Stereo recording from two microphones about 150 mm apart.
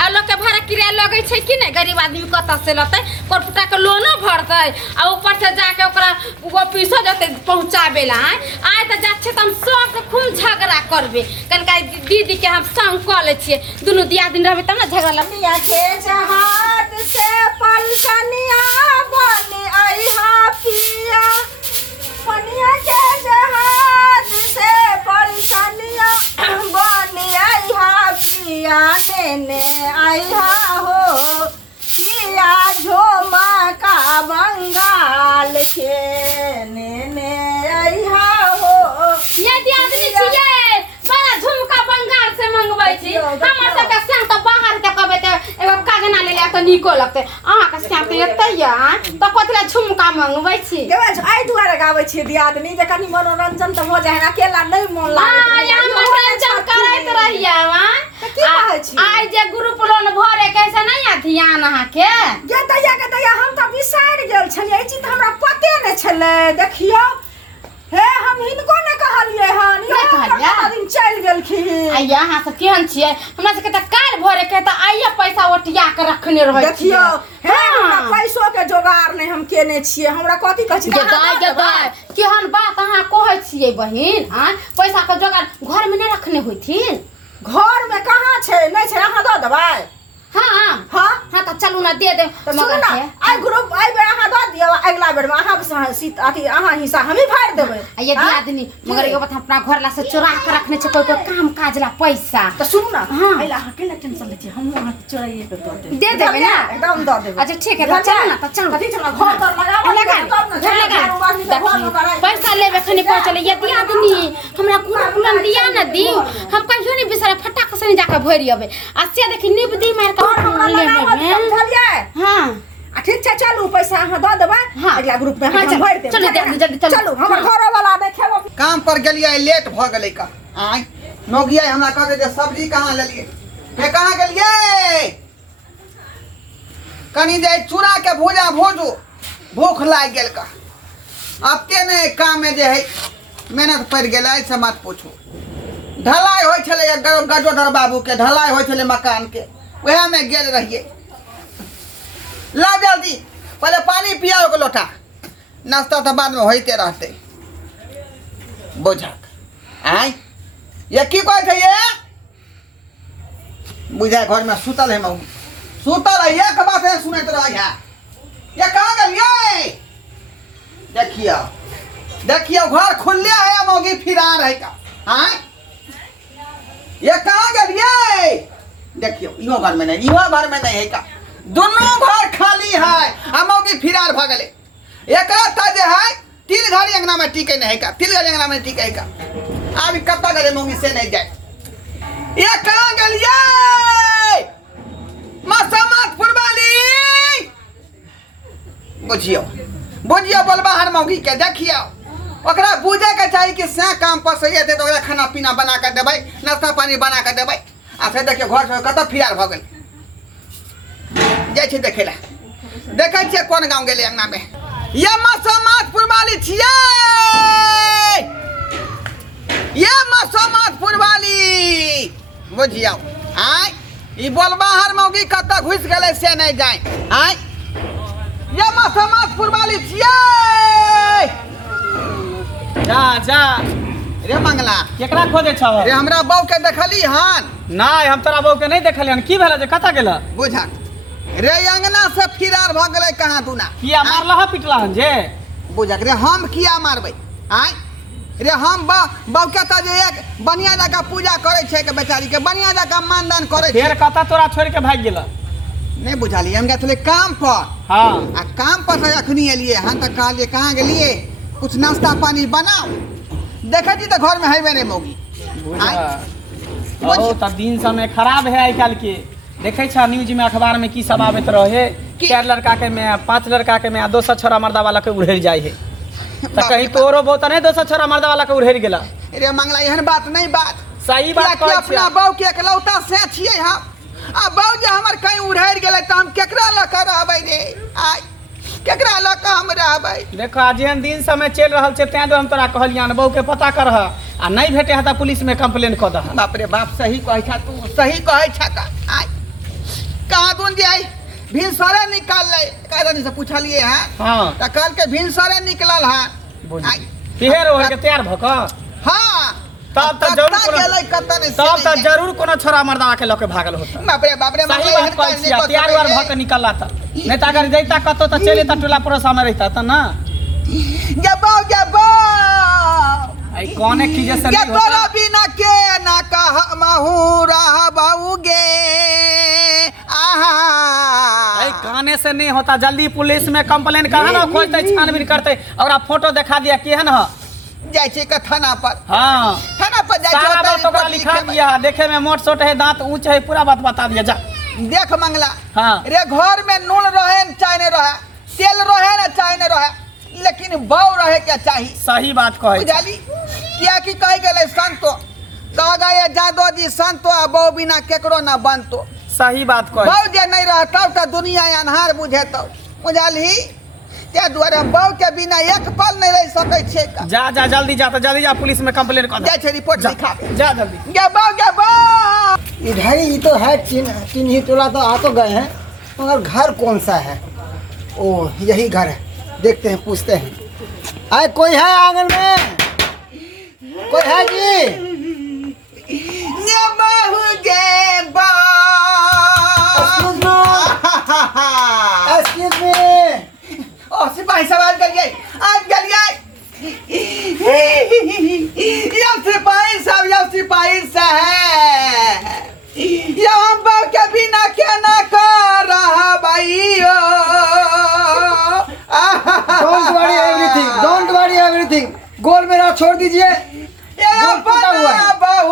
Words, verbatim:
आ लोग के भाड़ा किराया लगे छै कि नहीं गरीब आदमी कत से लते परपुटा के लोनो भरते आ ऊपर से जाके ओकरा ऑफिस जते पहुंचाबेला आय त जा छै त हम सब से खूब झगड़ा करबे कनका दीदी के हम संग क ले छिए दुनु दिया दिन रहबे त ना झगड़ा लपिया के जहाज से पलकनिया बने आई हा पिया पनिया के जहाज से पलकनिया बने आई हा पिया ने आई हा हो पिया झोमा का बंगाल के ने ने आई हा हो ये दियादनी छिए बड़ा झुमका बंगाल से मंगबै छी हमर सब के संग त बाहर के कहबे त एगो कागना ले ले त निको लगते अहा के संग त एतैया त कथला झुमका मंगबै छी देबे आई दुआरे गाबै छी दियादनी जे कनी मनोरंजन त हो जाय ना अकेला नहीं मन लागे हां हम मनोरंजन करैत रहिया हां आई जे ग्रुप लोन भरे कैसे नहीं आ ध्यान अहा के जे दैया के दैया हम त बिसार गेल छलिए ई चीज हमरा पते नै छले देखियो हे हम हिनको ने कहलिए हन ये कहलिया दिन चल गेलखिन आ यहां से केहन छिए हमरा से के त काल भरे के त आइए पैसा ओटिया के रखने रहै देखियो हे हमरा पैसो के जोगार नै हम केने छिए हमरा कथि कहै छी दाय के दाय केहन बात अहा कहै छिए बहिन हां पैसा के जोगार घर में नै रखने होइथिन घर में कहां छै नै छै अहा द देबै हां हां हां त चलू ना दे दे त मगर है आई ग्रुप आई बेर अहा द दियो अगला बेर में अहा सीत अथी अहा हिस्सा हमें फाड़ देबै ये दियादनी मगर एगो बात अपना घर ला से चोरा के रखने छै कोई कोई काम काज ला पैसा त सुन ना आइला अहा के टेंशन ले छी हम अहा चोराइए के दे दे देबै ना एकदम द देबै अच्छा ठीक है त चल ना त चल कथि चल घर तर लगाओ लगा लगा पैसा लेबे खनी पहुंचले ये दियादनी हमरा पूरा पुलन दिया ना दी हम कहियो नहीं बिसरे फटाक से जाके भरि अबे आ से देखि निबदी मार हमरा लगा समझलिए हां आ ठीक छै चलू पैसा अहा द देबै अगला ग्रुप में हम भर देबै चलू जल्दी जल्दी चलू हमर घर वाला देखेबो काम पर गेलिए लेट भ गेलै का आय नोगिया हमरा कहके जे सब्जी कहां लेलिए हे कहां गेलिए कनी जे चूड़ा के भुजा भोजो भूख लाग गेल का अब के ने काम में जे है मेहनत पड़ गेलै से मत पूछो ढलाई होय छले गजोदर बाबू के ढलाई होय छले मकान के वह में गेल रहिए ला जल्दी पहले पानी पियाओ के लोटा नाश्ता तो बाद में होते रहते बोझा आय ये की कहै छै ये बुझा घर में सुतल है मऊ सुतल है एक बात है सुनैत रह है ये कहां गेलिए देखियो देखियो घर खुले है मौगी फिरार है का आय ये कहां गेलिए देखियो इहो घर में नहीं इहो घर में नहीं है का दोनों घर खाली है हमोगी फिरार भ गेले एकरा त जे है तीन घड़ी अंगना में टिके नहीं है का तीन घड़ी अंगना में टिके है का अब कत्ता गले मोगी से नहीं जाए ये कहां गेलिए मसमत फुलवाली बुझियो बुझियो बोल बाहर मोगी के देखियो ओकरा बुझे के चाहिए कि से काम पर सही है तो ओकरा खाना पीना बना के देबै नाश्ता पानी बना के देबै आ से देखियो घर से कत फिरार भ गेल जाइ छै देखे ला देखै छियै कोन गाँव गेलै अंगना में ये मसमातपुर वाली छियै ये मसमातपुर वाली बुझियौ आय ई बोलबाहर मौगी कत घुस गेलै से नहीं जाय आय ये मसमातपुर वाली छियै जा जा रे मंगला केकरा खोजे छ रे हमरा बहू के देखली हन नहीं हम तोरा बहू के नहीं देखली हन की भेला जे कता गेला बुझा रे अंगना से फिरार भ गेलै कहां दुना किया मारला ह पिटला हन जे बुझा रे हम किया मारबै आय रे हम बहू के त जे एक बढ़िया जका पूजा करे छै के बेचारी के बढ़िया जका मानदान करे छै फेर कता तोरा छोड़ के भाग गेला नहीं बुझाली हम गेथले काम पर हां आ काम पर से अखनी एलिए हम त कहलिए कहां गेलिए कुछ नाश्ता पानी बनाओ देखा जी तो घर में है नहीं मौगी ओ त दिन समय खराब है आई काल के देखे छ न्यूज में अखबार में की सब आवत रहे चार लड़का के में पांच लड़का के में दो सौ छोरा मर्दा वाला के उड़ेर जाय है त कहीं तोरो बहुत नहीं दो सौ छोरा मर्दा वाला के उड़ेर गेला रे मंगला एहन बात नहीं बात सही बात कहै छी अपना बहू के एकलौता से छियै हम आ बहू जे हमर कहीं उड़ेर गेलै त हम केकरा ल कर रहबै रे आय केकरा ल के हम रहबै देखो जेहन दिन समय चल रहल छै तै दो हम तोरा कहलियान बहू के पता करह आ नहीं भेटे ह त पुलिस में कंप्लेन क दह बाप रे बाप सही कहै छ तू सही कहै छ त आय कहां दून जे आई भिनसरे निकाल ले कादनी से पूछलिए हां हां त कल के भिनसरे निकलल हां आय फेर हो के तैयार भ क हां तब त जरूर गेलै कतने तब त जरूर कोनो छोरा मर्दा के ल के भागल होता बाप रे बाप रे सही बात कहै छी तैयार वार भ के निकलला त नहीं त अगर जैता कतो त चले त टोला पड़ोसा में रहता त ना जबो जबो आई कोने खिजे से नहीं होता तोरा बिना के ना कह महू रहबौगे आहा आई काने से नहीं होता जल्दी पुलिस में कंप्लेन करा ना खोजते छानबीन करते और आप फोटो दिखा दिया केहन ह जाय छै के थाना पर हां थाना पर जाय सारा बात ओकरा लिखा दिया देखे में मोट छोट है दांत ऊंच है पूरा बात बता दिया जा देख मंगला हां रे घर में नून रहे चाय नहीं रहे तेल रहे ना चाय नहीं रहे लेकिन बहू रहे क्या चाहिए सही बात कहै बुझाली किया की कह गेलै संतो कह गए जादो जी संतो आ बहू बिना केकरो ना बनतो सही बात कहै बहू जे नहीं रहतौ त दुनिया अन्हार बुझेतौ बुझाली ते द्वारे बहू के बिना एक पल नहीं रह सकै छै जा जा जल्दी जा त जल्दी जा पुलिस में कंप्लेन कर जा छै रिपोर्ट लिखा जा जल्दी गे बहू गे बहू इधर ही तो है तीन तीन ही टोला तो आ तो गए हैं मगर घर कौन सा है ओ यही घर है देखते हैं पूछते हैं आए कोई है आंगन में कोई है जी ये बहू गे बहू एक्सक्यूज मी ओ सिपाही सवाल करिए आप गलिए ये सिपाही साहब ये सिपाही साहब यहाँ बहू के बिना क्या ना कर रहा भाई don't worry everything don't worry everything गोल मेरा छोड़ दीजिए।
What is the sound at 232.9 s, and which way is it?
Speech, centre (ahead or behind).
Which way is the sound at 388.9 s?
20° left (ahead or behind).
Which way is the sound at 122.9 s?
60° left (ahead or behind).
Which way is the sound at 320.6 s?
20° left (ahead or behind).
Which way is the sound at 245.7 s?
20° left (ahead or behind).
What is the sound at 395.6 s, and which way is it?
Speech, 5° right (ahead or behind).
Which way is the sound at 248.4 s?
15° left (ahead or behind).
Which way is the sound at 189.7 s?
10° left (ahead or behind).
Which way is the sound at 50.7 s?
20° left (ahead or behind).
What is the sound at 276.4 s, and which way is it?
A man's voice, 25° left (ahead or behind).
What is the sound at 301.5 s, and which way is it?
A man's voice, 5° left (ahead or behind).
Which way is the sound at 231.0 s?
Centre (ahead or behind).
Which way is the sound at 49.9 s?
5° right (ahead or behind).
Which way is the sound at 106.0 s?
20° left (ahead or behind).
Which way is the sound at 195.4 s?
5° left (ahead or behind).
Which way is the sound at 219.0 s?
15° right (ahead or behind).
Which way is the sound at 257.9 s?
Centre (ahead or behind).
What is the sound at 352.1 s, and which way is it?
Speech, 10° right (ahead or behind).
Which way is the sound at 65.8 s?
20° left (ahead or behind).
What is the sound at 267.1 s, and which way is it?
A woman's voice, centre (ahead or behind).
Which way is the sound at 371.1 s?
5° left (ahead or behind).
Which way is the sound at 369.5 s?
15° left (ahead or behind).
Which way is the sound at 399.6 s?
5° left (ahead or behind).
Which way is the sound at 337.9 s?
15° left (ahead or behind).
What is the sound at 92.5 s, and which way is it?
Speech, 20° left (ahead or behind).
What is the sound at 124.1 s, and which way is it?
A woman's voice, 20° left (ahead or behind).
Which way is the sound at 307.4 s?
10° right (ahead or behind).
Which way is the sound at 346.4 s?
10° left (ahead or behind).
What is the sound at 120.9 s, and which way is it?
A woman's voice, 20° left (ahead or behind).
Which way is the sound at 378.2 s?
5° left (ahead or behind).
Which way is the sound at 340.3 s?
10° right (ahead or behind).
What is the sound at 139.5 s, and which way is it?
A man's voice, centre (ahead or behind).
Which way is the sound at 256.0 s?
20° left (ahead or behind).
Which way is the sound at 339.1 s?
10° right (ahead or behind).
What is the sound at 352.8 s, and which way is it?
Children playing, 15° left (ahead or behind).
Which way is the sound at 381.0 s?
5° left (ahead or behind).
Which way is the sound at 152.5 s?
10° left (ahead or behind).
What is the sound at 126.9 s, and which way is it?
A woman's voice, 55° left (ahead or behind).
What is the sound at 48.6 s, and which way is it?
A woman's voice, 20° left (ahead or behind).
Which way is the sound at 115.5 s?
Centre (ahead or behind).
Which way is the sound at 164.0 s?
15° left (ahead or behind).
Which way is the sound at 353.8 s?
15° left (ahead or behind).